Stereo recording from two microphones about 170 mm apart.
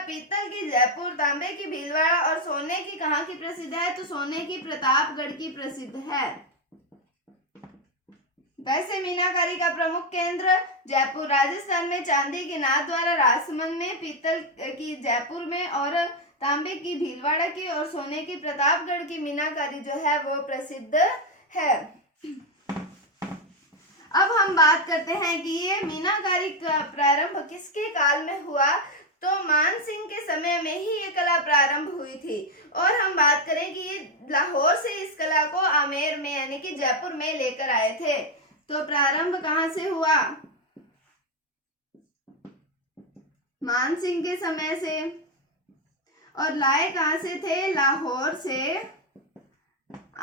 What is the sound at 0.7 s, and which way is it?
A woman's voice, 55° left (ahead or behind).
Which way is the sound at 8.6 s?
25° left (ahead or behind).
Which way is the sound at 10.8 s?
40° left (ahead or behind).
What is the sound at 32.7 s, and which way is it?
A woman's voice, 60° left (ahead or behind).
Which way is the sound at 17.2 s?
35° left (ahead or behind).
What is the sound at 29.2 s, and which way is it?
A woman's voice, 55° left (ahead or behind).